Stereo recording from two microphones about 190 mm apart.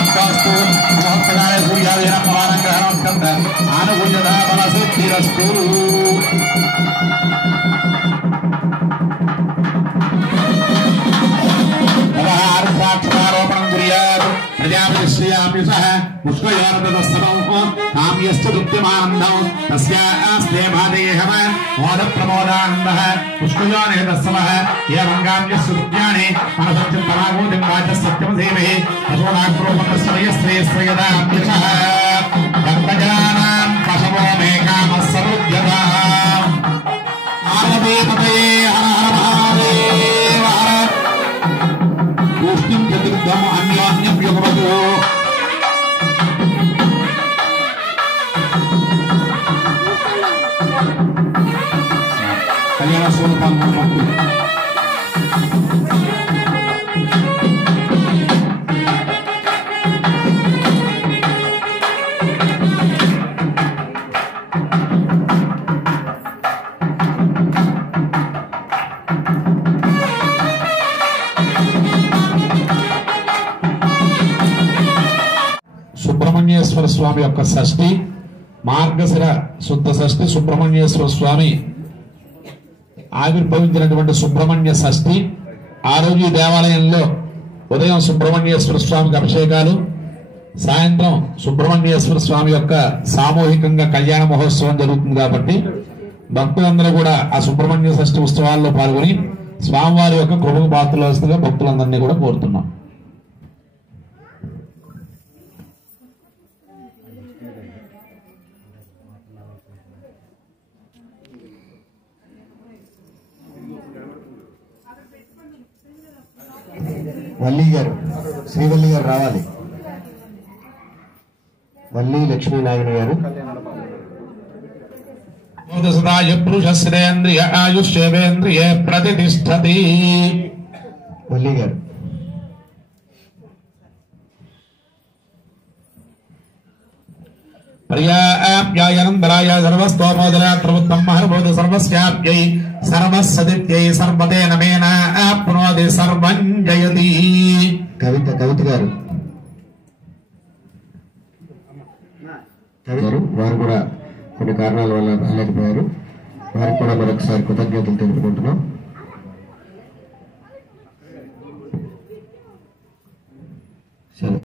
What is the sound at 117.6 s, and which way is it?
A man's voice, 15° right (ahead or behind).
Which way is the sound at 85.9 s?
20° right (ahead or behind).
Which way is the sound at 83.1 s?
20° right (ahead or behind).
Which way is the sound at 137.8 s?
5° right (ahead or behind).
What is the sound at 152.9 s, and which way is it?
Speech, 10° left (ahead or behind).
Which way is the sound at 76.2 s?
20° right (ahead or behind).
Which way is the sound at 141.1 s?
10° right (ahead or behind).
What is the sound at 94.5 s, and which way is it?
A man's voice, 20° right (ahead or behind).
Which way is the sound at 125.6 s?
Centre (ahead or behind).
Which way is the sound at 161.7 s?
10° right (ahead or behind).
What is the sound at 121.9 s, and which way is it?
A man's voice, 15° right (ahead or behind).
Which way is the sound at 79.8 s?
25° right (ahead or behind).